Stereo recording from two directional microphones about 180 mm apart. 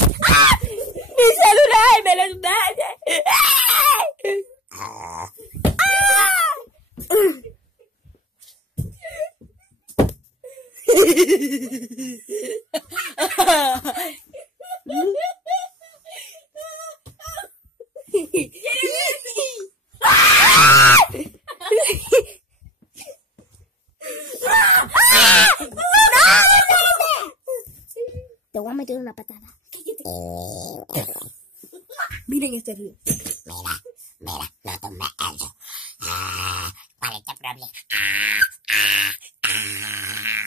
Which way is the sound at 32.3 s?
15° right (ahead or behind).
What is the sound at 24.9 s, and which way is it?
Screaming, 15° right (ahead or behind).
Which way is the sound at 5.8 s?
Centre (ahead or behind).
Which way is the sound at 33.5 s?
Centre (ahead or behind).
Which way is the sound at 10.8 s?
25° right (ahead or behind).